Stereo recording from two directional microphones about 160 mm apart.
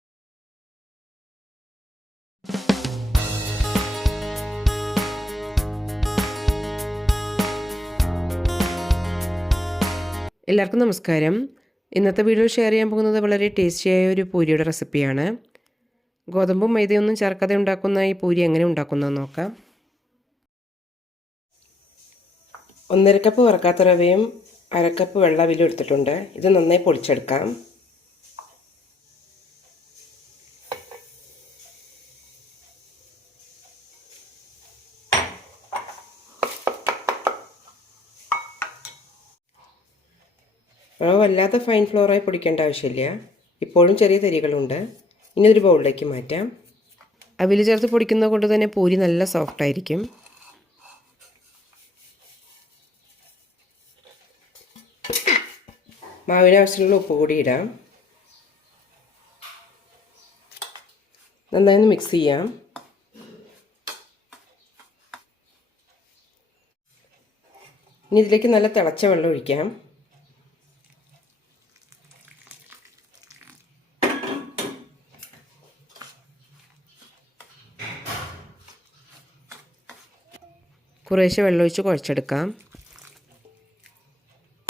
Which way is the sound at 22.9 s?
35° left (ahead or behind).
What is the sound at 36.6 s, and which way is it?
Chopping, 15° right (ahead or behind).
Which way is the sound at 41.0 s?
35° left (ahead or behind).